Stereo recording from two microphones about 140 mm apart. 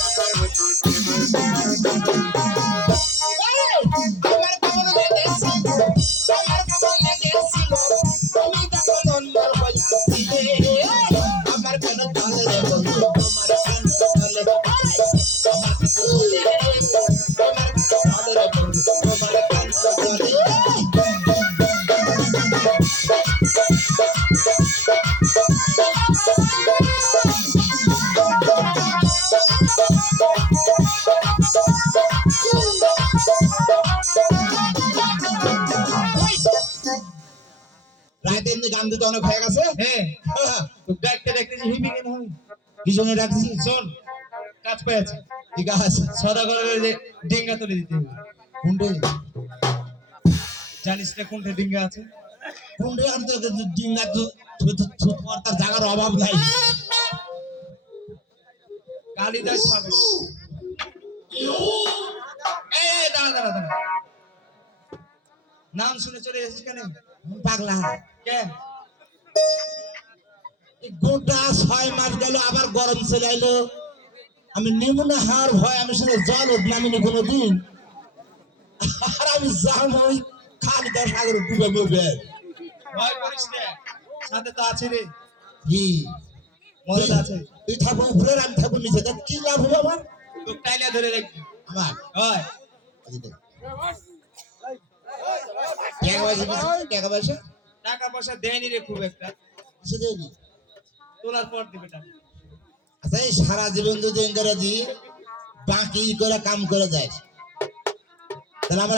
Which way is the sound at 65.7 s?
55° right (ahead or behind).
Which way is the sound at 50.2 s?
25° left (ahead or behind).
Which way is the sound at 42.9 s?
55° right (ahead or behind).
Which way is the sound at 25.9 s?
15° left (ahead or behind).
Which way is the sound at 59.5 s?
55° right (ahead or behind).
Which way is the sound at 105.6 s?
55° right (ahead or behind).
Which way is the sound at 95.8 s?
55° right (ahead or behind).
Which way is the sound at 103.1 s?
55° right (ahead or behind).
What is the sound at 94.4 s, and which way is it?
Music, 70° right (ahead or behind).